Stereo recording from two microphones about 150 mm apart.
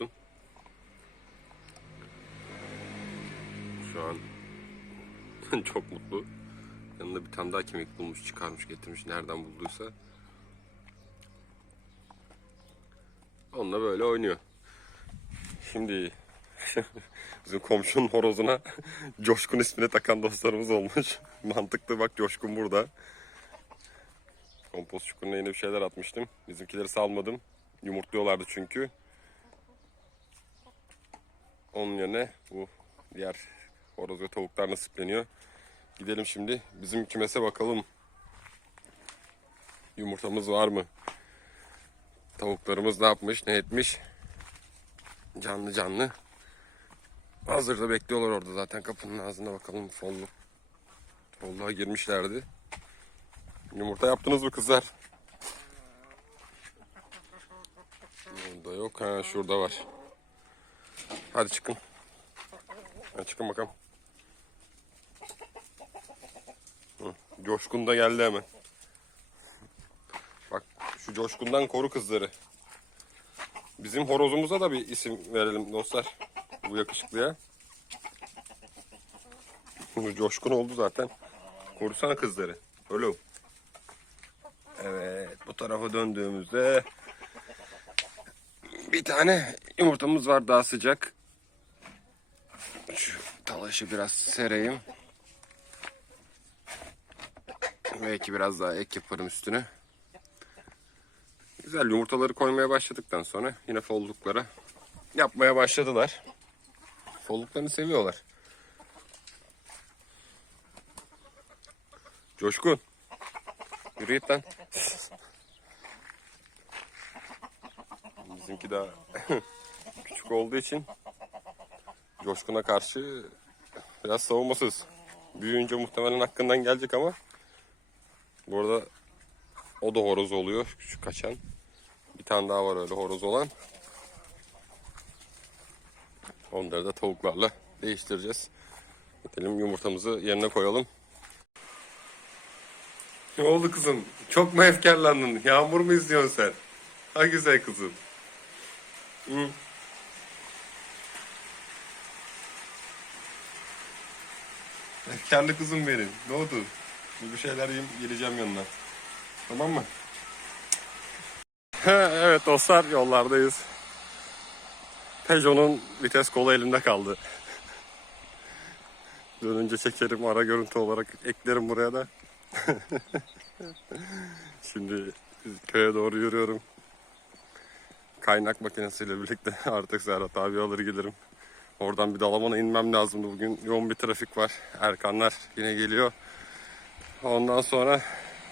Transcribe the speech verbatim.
Şu an çok mutlu. Yanında bir tane daha kemik bulmuş, çıkarmış, getirmiş. Nereden bulduysa. Onunla böyle oynuyor. Şimdi bizim komşunun horozuna Coşkun ismini takan dostlarımız olmuş. Mantıklı, bak Coşkun burada. Kompost çukuruna yine bir şeyler atmıştım. Bizimkileri salmadım. Yumurtluyorlardı çünkü. Onun yerine bu diğer horoz ve tavuklar nasipleniyor. Gidelim şimdi bizim kümese bakalım. Yumurtamız var mı? Tavuklarımız ne yapmış, ne etmiş? Canlı canlı. Hazırda bekliyorlar orada zaten kapının ağzına, bakalım follu. Folluğa girmişlerdi. Yumurta yaptınız mı kızlar? Burada yok. Ha, şurada var. Hadi çıkın. Hadi çıkın bakalım. Hı, Coşkun da geldi hemen. Bak şu Coşkun'dan koru kızları. Bizim horozumuza da bir isim verelim dostlar. Bu yakışıklıya. Coşkun oldu zaten. Korusana kızları. Öyle. Evet, bu tarafa döndüğümüzde bir tane yumurtamız var daha sıcak. Şu talaşı biraz sereyim. Belki biraz daha ek yaparım üstüne. Güzel, yumurtaları koymaya başladıktan sonra yine folluklara yapmaya başladılar. Folluklarını seviyorlar. Coşkun. Yürü git lan. Bizimki daha küçük olduğu için Coşkun'a karşı biraz savunmasız. Büyüyünce muhtemelen hakkından gelecek ama bu arada o da horoz oluyor. Küçük kaçan. Bir tane daha var öyle horoz olan. Onları da tavuklarla değiştireceğiz. Gidelim yumurtamızı yerine koyalım. Ne oldu kızım? Çok mu efkarlandın? Yağmur mu izliyorsun sen? Ha güzel kızım. Hı. Efkarlı kızım benim. Ne oldu? Bir şeyler yiyeyim, geleceğim yanına. Tamam mı? Evet dostlar, yollardayız. Peugeot'un vites kolu elimde kaldı. Dönünce çekerim, ara görüntü olarak eklerim buraya da. Şimdi köye doğru yürüyorum. Kaynak makinesiyle birlikte artık Serhat abi alır gelirim. Oradan bir Dalaman'a inmem lazımdı. Bugün yoğun bir trafik var. Erkanlar yine geliyor. Ondan sonra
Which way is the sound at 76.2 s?
90° right.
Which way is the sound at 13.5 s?
10° right (ahead or behind).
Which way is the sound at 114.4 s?
20° right (ahead or behind).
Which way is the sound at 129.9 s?
Centre (ahead or behind).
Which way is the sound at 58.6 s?
25° right (ahead or behind).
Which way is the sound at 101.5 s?
20° right (ahead or behind).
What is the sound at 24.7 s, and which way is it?
Speech, 15° right (ahead or behind).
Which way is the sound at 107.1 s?
25° right (ahead or behind).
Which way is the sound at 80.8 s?
10° right (ahead or behind).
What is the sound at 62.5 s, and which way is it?
Chicken, 20° right (ahead or behind).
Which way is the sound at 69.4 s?
20° right (ahead or behind).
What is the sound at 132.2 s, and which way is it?
Speech, 15° right (ahead or behind).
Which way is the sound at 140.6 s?
25° right (ahead or behind).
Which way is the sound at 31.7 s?
15° right (ahead or behind).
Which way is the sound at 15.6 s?
15° right (ahead or behind).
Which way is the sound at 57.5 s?
40° right (ahead or behind).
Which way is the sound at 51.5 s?
15° right (ahead or behind).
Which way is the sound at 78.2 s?
90° right.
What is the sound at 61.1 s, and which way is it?
Speech, 10° right (ahead or behind).